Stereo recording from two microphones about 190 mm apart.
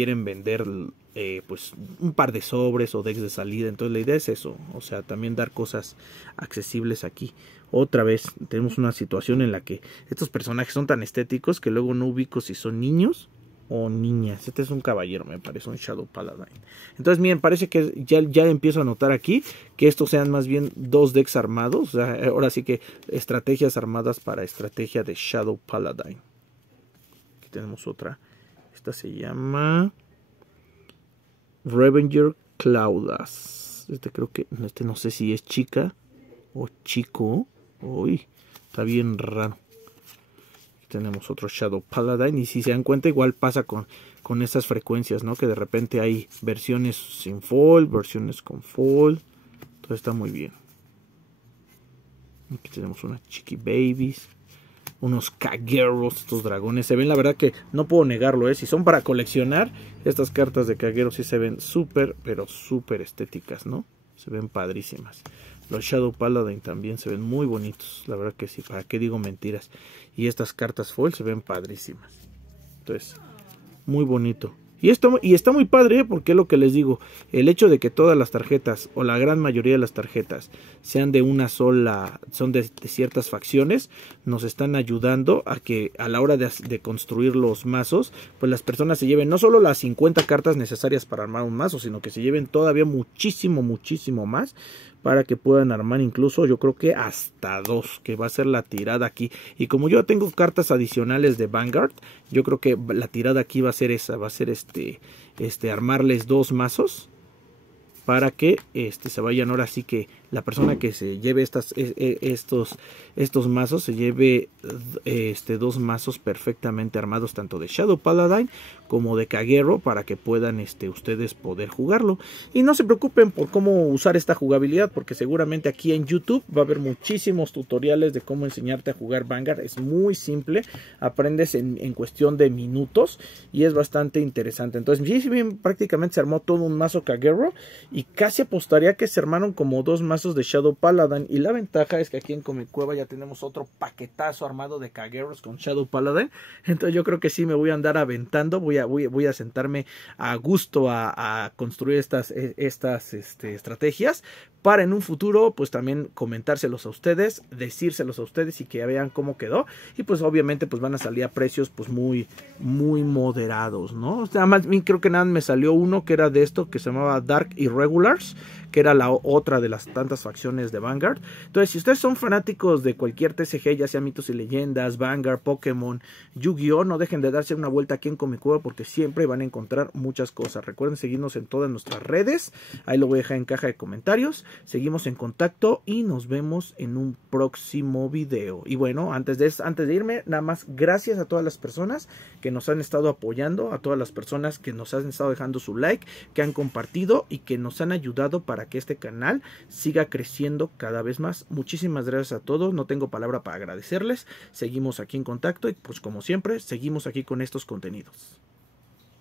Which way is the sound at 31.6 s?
40° right (ahead or behind).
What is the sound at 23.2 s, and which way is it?
Speech, 35° right (ahead or behind).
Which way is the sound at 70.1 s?
30° right (ahead or behind).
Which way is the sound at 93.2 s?
35° right (ahead or behind).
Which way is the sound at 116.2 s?
35° right (ahead or behind).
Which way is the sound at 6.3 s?
10° right (ahead or behind).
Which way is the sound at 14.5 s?
45° right (ahead or behind).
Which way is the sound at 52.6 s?
40° right (ahead or behind).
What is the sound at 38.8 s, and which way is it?
Speech, 45° right (ahead or behind).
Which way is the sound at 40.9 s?
45° right (ahead or behind).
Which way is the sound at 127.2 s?
30° right (ahead or behind).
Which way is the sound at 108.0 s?
35° right (ahead or behind).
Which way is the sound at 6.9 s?
25° right (ahead or behind).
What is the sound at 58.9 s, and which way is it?
Speech, 35° right (ahead or behind).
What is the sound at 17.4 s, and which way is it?
Speech, 30° right (ahead or behind).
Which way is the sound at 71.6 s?
15° right (ahead or behind).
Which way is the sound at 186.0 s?
5° left (ahead or behind).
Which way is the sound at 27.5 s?
15° right (ahead or behind).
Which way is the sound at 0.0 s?
35° right (ahead or behind).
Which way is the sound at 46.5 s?
40° right (ahead or behind).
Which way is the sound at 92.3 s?
40° right (ahead or behind).